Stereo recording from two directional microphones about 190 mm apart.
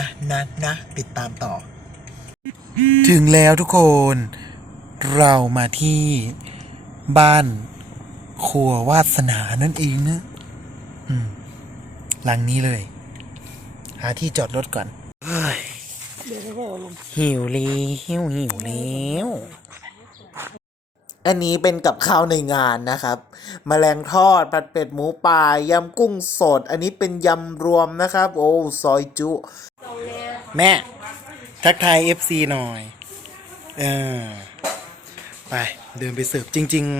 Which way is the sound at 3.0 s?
15° right (ahead or behind).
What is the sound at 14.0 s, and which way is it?
Speech, 20° right (ahead or behind).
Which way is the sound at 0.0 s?
Centre (ahead or behind).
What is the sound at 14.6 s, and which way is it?
Speech, 35° right (ahead or behind).